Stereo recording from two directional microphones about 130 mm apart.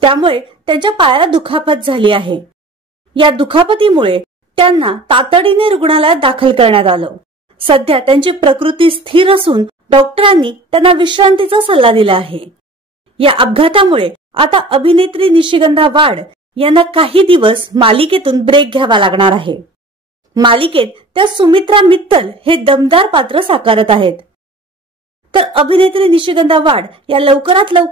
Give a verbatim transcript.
त्यामुळे त्यांच्या पायाला दुखापत झाली आहे। या दुखापतीमुळे त्यांना तातडीने रुग्णालयात दाखल करण्यात आलं। सध्या त्यांची प्रकृती स्थिर असून डॉक्टरांनी त्यांना विश्रांतीचा सल्ला दिला आहे। या अपघातामुळे आता अभिनेत्री निशिगंधा वाड यांना काही दिवस मालिकेतून ब्रेक घ्यावा लागणार आहे। मालिकेत त्या सुमित्रा मित्तल हे दमदार पात्र साकारत आहेत। तर अभिनेत्री निशिगंधा वाड या लवकरात लवकर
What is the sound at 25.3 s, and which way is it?
A woman's voice, 40° right (ahead or behind).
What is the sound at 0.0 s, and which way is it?
A woman's voice, 40° right (ahead or behind).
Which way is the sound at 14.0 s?
40° right (ahead or behind).